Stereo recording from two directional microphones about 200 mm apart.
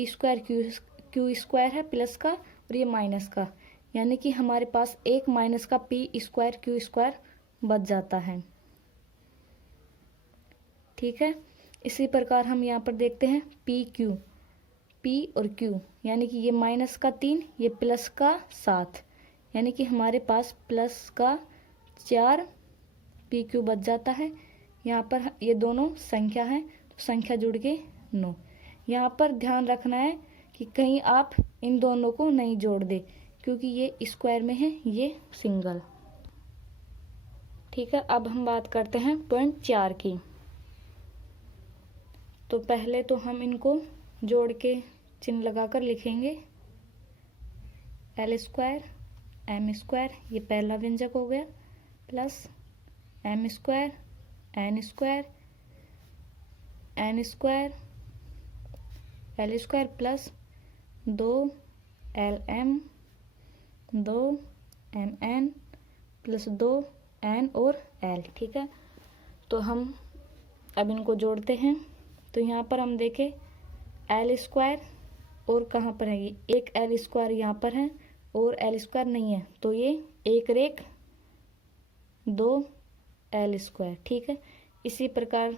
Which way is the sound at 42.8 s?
35° right (ahead or behind).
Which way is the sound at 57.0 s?
40° right (ahead or behind).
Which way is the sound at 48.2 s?
40° right (ahead or behind).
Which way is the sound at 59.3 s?
45° right (ahead or behind).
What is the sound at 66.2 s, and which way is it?
A woman's voice, 50° right (ahead or behind).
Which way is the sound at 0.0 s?
40° right (ahead or behind).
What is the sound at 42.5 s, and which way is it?
A woman's voice, 35° right (ahead or behind).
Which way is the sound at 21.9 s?
45° right (ahead or behind).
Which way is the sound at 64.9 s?
45° right (ahead or behind).